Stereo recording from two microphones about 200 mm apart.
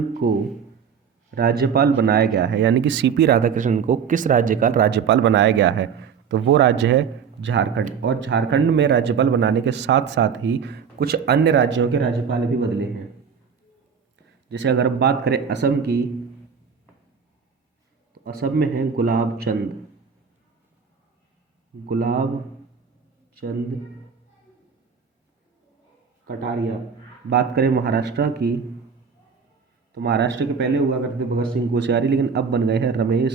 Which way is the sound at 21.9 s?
50° right (ahead or behind).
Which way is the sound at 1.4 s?
50° right (ahead or behind).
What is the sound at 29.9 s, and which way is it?
A man's voice, 60° right (ahead or behind).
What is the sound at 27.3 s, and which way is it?
A man's voice, 55° right (ahead or behind).